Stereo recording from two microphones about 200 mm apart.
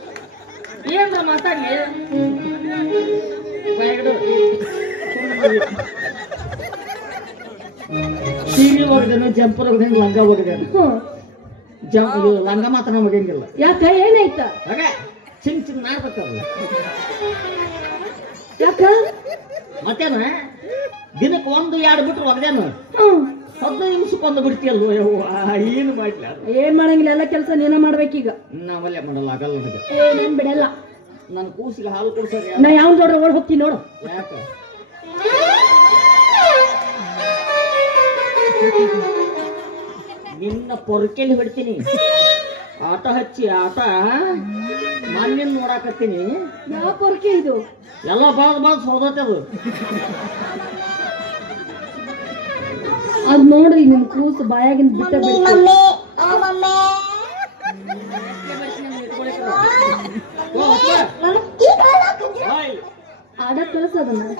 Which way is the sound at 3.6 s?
60° right (ahead or behind).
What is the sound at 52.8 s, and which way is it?
Chatter, 55° right (ahead or behind).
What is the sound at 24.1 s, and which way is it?
Speech, 60° right (ahead or behind).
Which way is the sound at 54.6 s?
60° right (ahead or behind).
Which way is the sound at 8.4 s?
55° right (ahead or behind).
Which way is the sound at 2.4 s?
55° right (ahead or behind).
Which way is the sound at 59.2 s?
45° left (ahead or behind).